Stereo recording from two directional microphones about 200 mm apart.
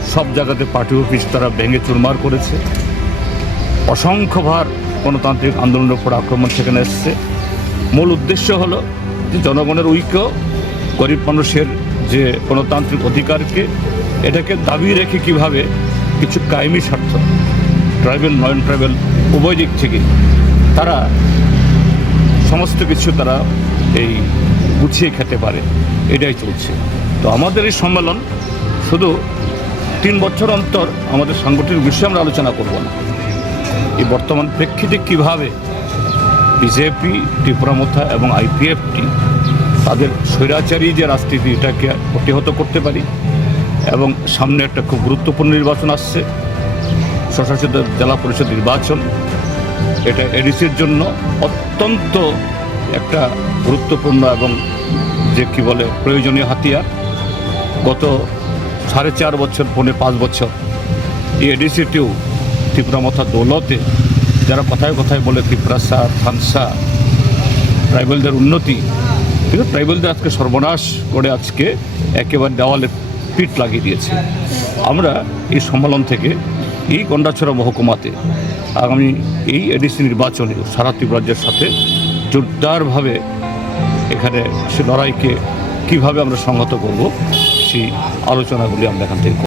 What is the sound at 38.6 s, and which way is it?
Speech, 50° left (ahead or behind).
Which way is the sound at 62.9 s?
15° left (ahead or behind).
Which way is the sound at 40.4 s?
15° left (ahead or behind).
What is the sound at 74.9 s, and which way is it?
Speech, 10° left (ahead or behind).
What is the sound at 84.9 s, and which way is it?
Speech, 15° left (ahead or behind).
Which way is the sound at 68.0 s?
15° left (ahead or behind).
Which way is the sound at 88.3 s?
10° left (ahead or behind).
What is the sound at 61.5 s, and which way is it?
Speech, 45° left (ahead or behind).